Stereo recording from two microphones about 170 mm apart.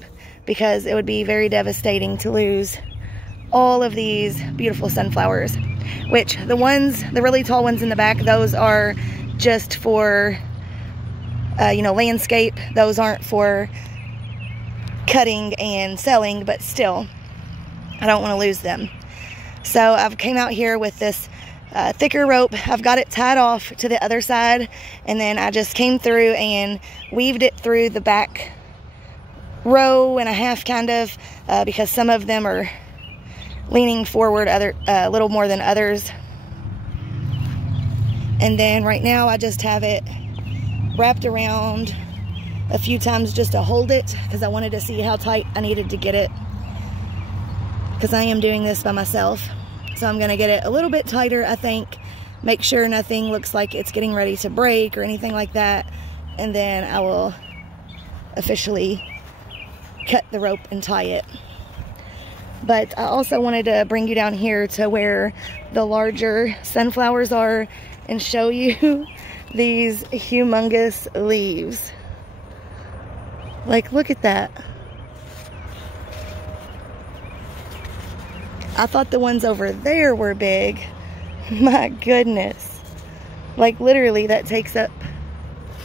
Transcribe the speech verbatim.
because it would be very devastating to lose all of these beautiful sunflowers, which the ones, the really tall ones in the back, those are just for, uh, you know, landscape. Those aren't for cutting and selling, but still, I don't want to lose them. So I've came out here with this uh, thicker rope. I've got it tied off to the other side, and then I just came through and weaved it through the back row and a half, kind of, uh, because some of them are leaning forward other uh, a little more than others. And then right now I just have it wrapped around a few times just to hold it, because I wanted to see how tight I needed to get it, because I am doing this by myself. So I'm going to get it a little bit tighter, I think, make sure nothing looks like it's getting ready to break or anything like that, and then I will officially cut the rope and tie it. But I also wanted to bring you down here to where the larger sunflowers are and show you these humongous leaves. Like, look at that. I thought the ones over there were big. My goodness. Like, literally, that takes up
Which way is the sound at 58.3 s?
50° right (ahead or behind).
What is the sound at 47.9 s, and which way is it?
Speech, 40° right (ahead or behind).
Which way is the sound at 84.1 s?
15° right (ahead or behind).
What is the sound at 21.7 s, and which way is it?
Speech, centre (ahead or behind).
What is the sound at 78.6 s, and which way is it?
Vehicle, 20° right (ahead or behind).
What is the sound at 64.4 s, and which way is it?
Speech, centre (ahead or behind).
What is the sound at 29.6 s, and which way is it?
Speech, 10° left (ahead or behind).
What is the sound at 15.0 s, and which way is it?
Speech, 10° right (ahead or behind).